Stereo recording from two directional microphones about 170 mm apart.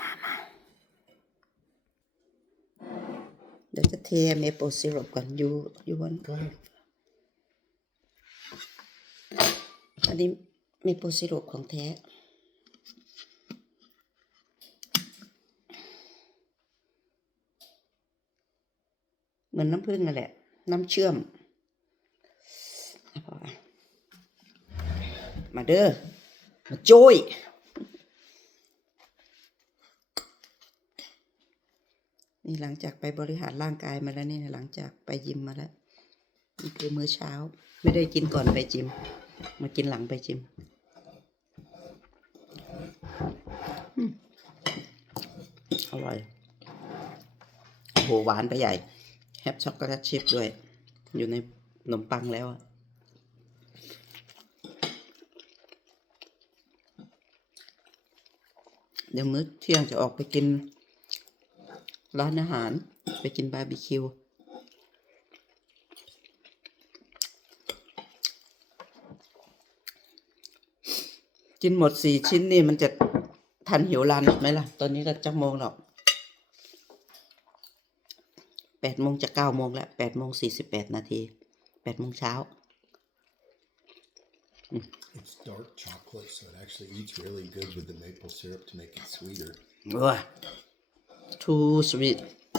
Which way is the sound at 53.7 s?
20° right (ahead or behind).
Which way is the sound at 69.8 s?
20° right (ahead or behind).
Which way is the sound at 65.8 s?
15° right (ahead or behind).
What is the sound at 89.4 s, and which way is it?
Speech, 15° right (ahead or behind).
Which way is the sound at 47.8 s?
15° right (ahead or behind).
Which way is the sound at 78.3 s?
20° right (ahead or behind).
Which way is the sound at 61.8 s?
15° right (ahead or behind).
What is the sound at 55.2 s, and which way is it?
Water, 20° right (ahead or behind).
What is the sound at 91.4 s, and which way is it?
Speech, 20° right (ahead or behind).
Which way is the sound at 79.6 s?
20° right (ahead or behind).